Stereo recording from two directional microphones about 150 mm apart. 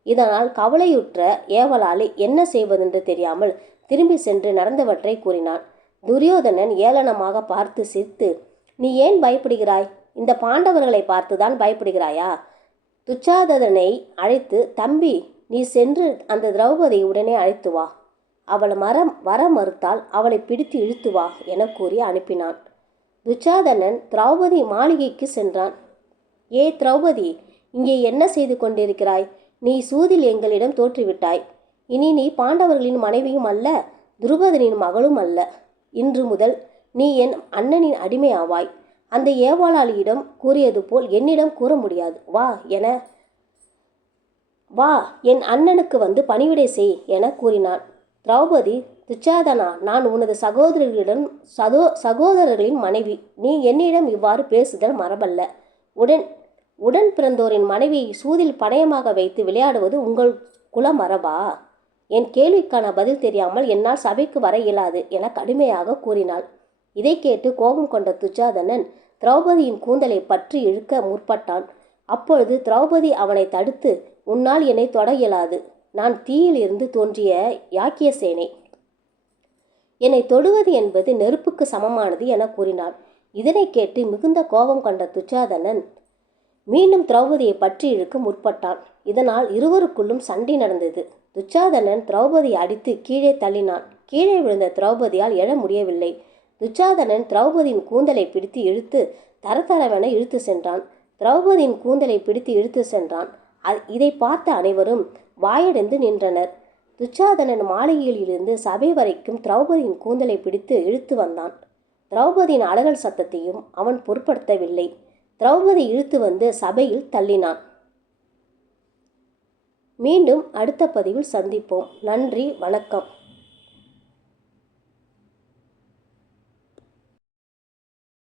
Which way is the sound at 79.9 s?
30° right (ahead or behind).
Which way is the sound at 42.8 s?
30° right (ahead or behind).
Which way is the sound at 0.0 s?
30° right (ahead or behind).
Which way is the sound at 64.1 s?
30° right (ahead or behind).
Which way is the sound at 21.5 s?
30° right (ahead or behind).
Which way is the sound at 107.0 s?
30° right (ahead or behind).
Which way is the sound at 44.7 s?
35° right (ahead or behind).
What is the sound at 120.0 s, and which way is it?
A woman's voice, 30° right (ahead or behind).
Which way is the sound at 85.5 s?
30° right (ahead or behind).